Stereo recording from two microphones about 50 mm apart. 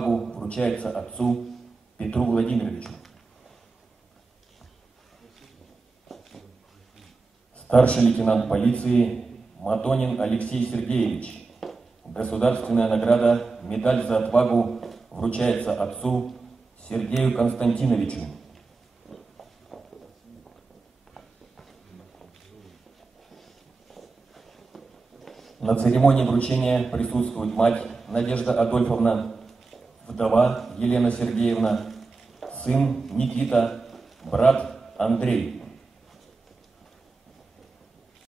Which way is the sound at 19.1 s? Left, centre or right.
Centre.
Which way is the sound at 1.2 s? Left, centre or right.
Centre.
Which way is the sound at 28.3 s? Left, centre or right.
Left.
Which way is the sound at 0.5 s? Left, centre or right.
Centre.